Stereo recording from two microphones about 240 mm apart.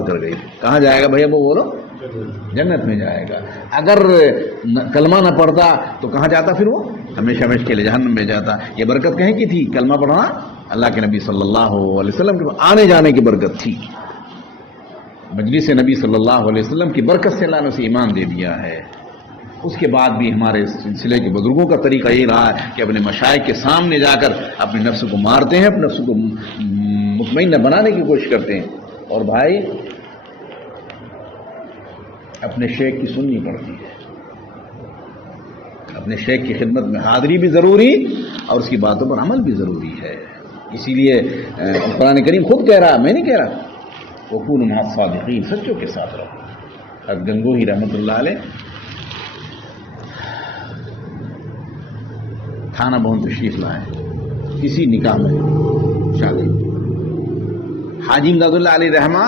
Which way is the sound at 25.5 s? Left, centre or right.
Left.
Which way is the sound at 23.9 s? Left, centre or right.
Left.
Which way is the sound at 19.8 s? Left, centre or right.
Left.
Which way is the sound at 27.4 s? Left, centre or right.
Left.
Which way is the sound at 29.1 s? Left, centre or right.
Left.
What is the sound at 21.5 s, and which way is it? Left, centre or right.
A man's voice, left.